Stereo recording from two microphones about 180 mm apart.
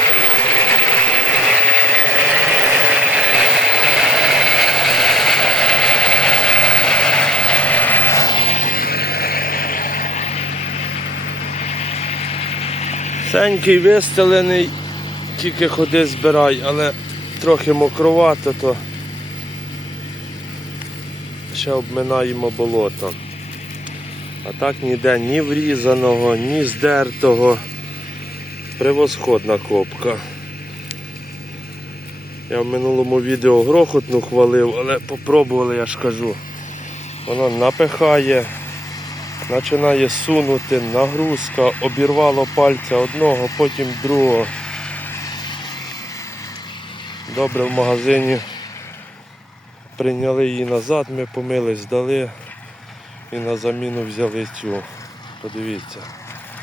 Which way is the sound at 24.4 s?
Centre (ahead or behind).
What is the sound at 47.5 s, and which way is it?
Speech, 10° left (ahead or behind).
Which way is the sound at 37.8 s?
Centre (ahead or behind).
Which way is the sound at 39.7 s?
5° left (ahead or behind).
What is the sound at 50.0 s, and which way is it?
Speech, centre (ahead or behind).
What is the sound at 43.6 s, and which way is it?
Vehicle, 20° left (ahead or behind).